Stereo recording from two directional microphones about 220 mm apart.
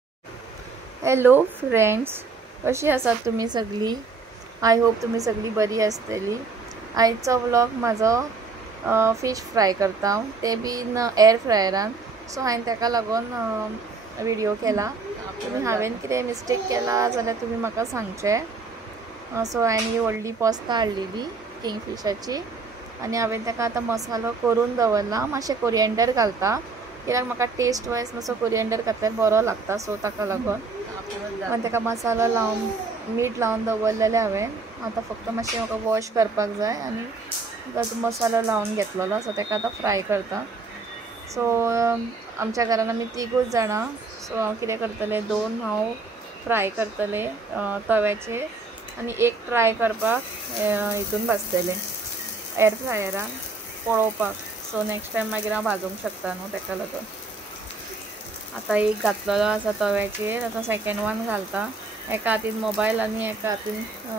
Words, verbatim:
Hello friends, कशी आसात तुम्ही सगळी? आय होप तुम्ही सगळी बरी आसतली। आयचो व्लॉग माझो फिश फ्राय करता ते बीन एअर फ्रायरान, सो हांवें ताका लागून व्हिडिओ केला। तुम्ही हांवें कितें मिस्टेक केला जाल्यार तुम्ही म्हाका सांगचें। सो हांवें ही व्हडली पोस्तां हाडलेली किंगफिशाची आनी हांवें ताका आतां मसालो करून दवरला। मातशें कोरिएंडर घालता कित्याक म्हाका टेस्ट वायज मातसो कोरिएंडर घातल्यार बरो लागता, सो ताका लागून हांवें ताका मसालो लावन मीठ लावन दवरलेलें। हांवें आतां फक्त मातशें म्हाका वॉश करपाक जाय आनी ताजो मसालो लावन घेतलेलो, सो ताका आतां फ्राय करता। सो आमच्या घरान आमी तिगूच जाणां, सो हांव कितें करतलें, दोन हांव फ्राय करतलें तव्याचेर आनी एक ट्राय करपाक हितून भाजतलें एअर फ्रायरान पळोवपाक। सो नेक्स्ट टायम मागीर हांव भाजूंक शकता न्हू, ताका लागून आतां एक घातलेलो आसा तव्याचेर, आतां सेकंड वन घालता। एका हातीन मोबायल आनी एका हातीन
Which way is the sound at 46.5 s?
10° right (ahead or behind).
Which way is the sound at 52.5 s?
10° right (ahead or behind).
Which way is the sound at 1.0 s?
10° right (ahead or behind).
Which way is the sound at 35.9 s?
15° right (ahead or behind).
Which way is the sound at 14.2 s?
15° right (ahead or behind).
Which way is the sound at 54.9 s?
10° right (ahead or behind).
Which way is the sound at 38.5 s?
10° right (ahead or behind).